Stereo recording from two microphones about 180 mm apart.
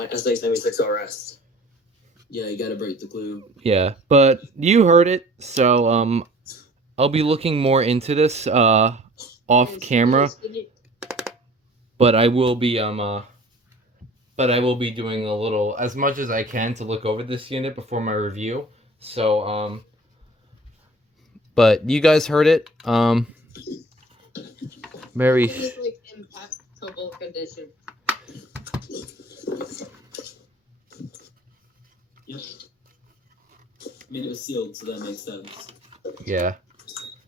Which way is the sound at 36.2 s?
45° right (ahead or behind).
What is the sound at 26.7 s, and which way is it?
Speech, 65° left (ahead or behind).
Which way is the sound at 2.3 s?
60° left (ahead or behind).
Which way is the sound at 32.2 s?
60° left (ahead or behind).